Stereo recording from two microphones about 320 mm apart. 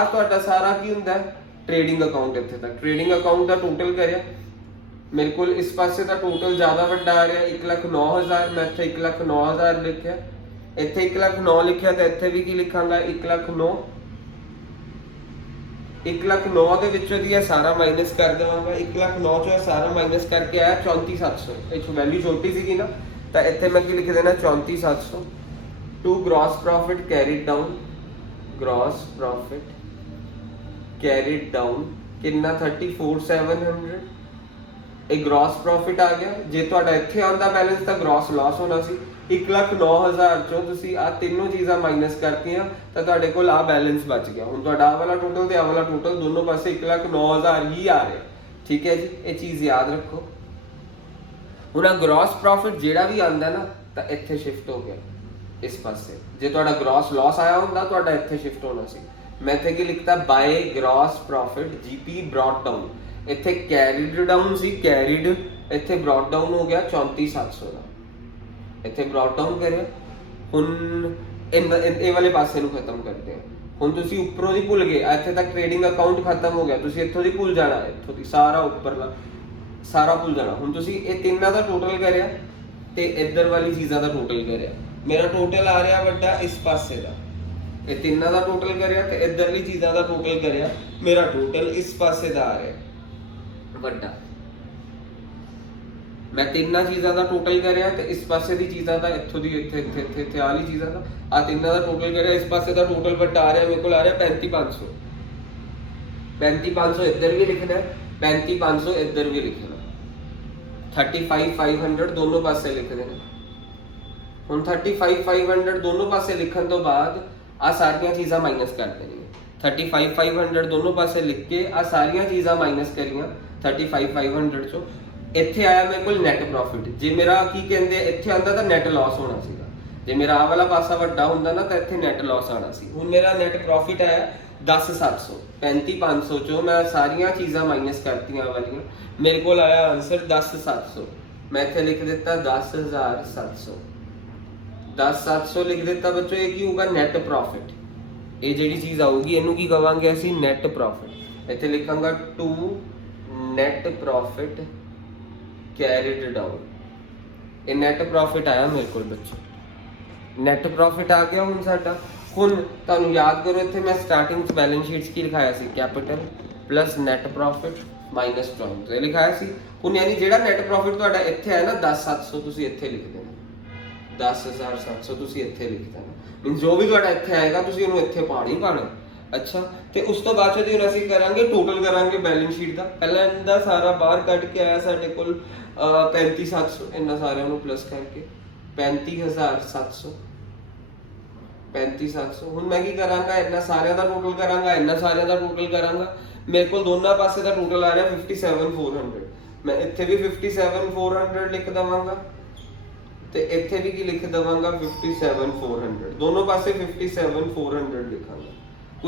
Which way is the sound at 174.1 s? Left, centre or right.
Centre.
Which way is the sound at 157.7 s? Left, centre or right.
Centre.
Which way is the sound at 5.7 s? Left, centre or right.
Centre.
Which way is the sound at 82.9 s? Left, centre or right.
Centre.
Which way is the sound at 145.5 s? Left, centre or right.
Centre.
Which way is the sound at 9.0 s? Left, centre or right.
Centre.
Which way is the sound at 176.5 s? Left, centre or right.
Centre.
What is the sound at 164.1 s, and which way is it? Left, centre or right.
Speech, centre.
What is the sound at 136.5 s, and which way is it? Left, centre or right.
A man's voice, centre.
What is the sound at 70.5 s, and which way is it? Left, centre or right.
A man's voice, centre.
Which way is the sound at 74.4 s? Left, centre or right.
Centre.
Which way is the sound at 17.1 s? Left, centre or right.
Centre.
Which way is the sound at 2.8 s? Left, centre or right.
Centre.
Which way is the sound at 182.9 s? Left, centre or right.
Centre.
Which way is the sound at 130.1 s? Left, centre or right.
Centre.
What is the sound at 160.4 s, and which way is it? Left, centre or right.
A man's voice, centre.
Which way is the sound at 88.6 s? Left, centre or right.
Centre.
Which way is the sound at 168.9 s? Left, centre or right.
Centre.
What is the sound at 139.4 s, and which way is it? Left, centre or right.
A man's voice, centre.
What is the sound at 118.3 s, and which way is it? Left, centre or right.
A man's voice, centre.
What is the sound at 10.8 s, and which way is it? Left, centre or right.
A man's voice, centre.